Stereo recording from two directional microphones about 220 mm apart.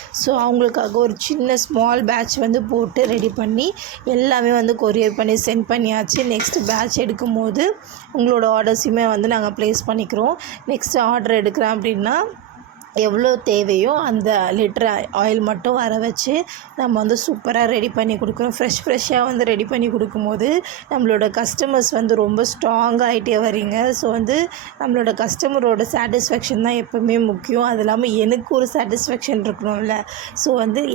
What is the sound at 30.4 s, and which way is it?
A woman's voice, 35° right (ahead or behind).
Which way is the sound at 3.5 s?
40° right (ahead or behind).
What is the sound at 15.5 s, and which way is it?
A woman's voice, 35° right (ahead or behind).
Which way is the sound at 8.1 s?
35° right (ahead or behind).